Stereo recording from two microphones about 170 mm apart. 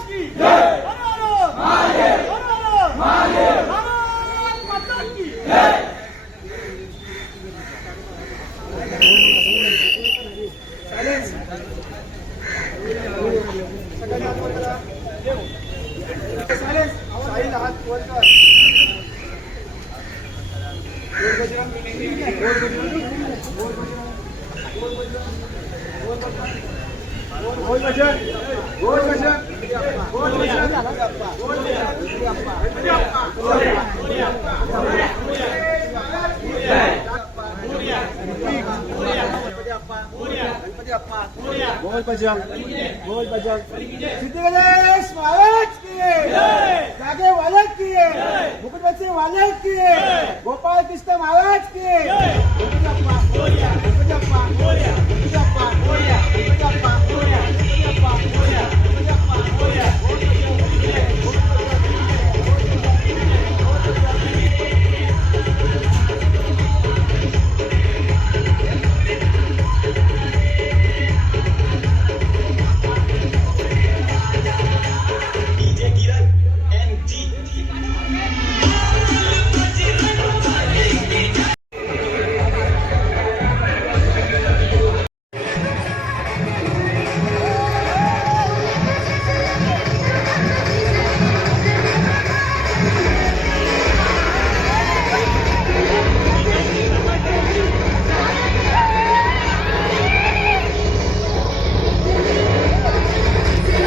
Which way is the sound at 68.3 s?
Centre (ahead or behind).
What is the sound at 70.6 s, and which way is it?
Music, centre (ahead or behind).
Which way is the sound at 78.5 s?
50° right (ahead or behind).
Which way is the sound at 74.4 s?
55° right (ahead or behind).